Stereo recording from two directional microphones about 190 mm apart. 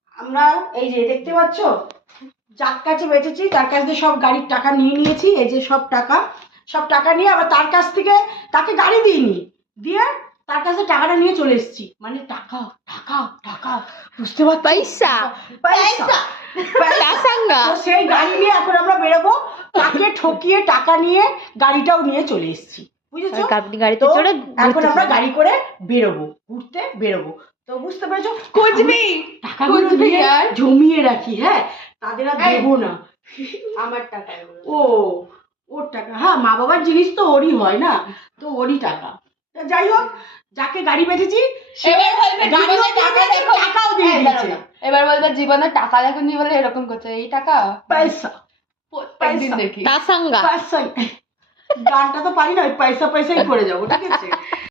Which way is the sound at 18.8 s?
10° left (ahead or behind).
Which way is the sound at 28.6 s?
35° left (ahead or behind).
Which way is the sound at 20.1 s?
15° left (ahead or behind).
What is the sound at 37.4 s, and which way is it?
Speech, 15° left (ahead or behind).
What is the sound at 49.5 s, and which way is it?
A woman's voice, 25° left (ahead or behind).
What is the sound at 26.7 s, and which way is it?
A woman's voice, 15° left (ahead or behind).